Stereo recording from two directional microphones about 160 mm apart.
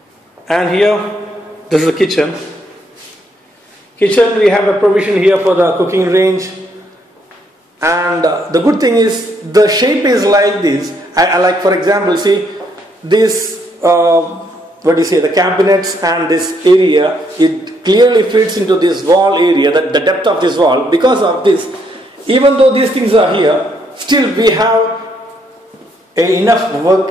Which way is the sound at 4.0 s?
5° left (ahead or behind).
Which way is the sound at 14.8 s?
20° right (ahead or behind).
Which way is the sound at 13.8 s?
20° right (ahead or behind).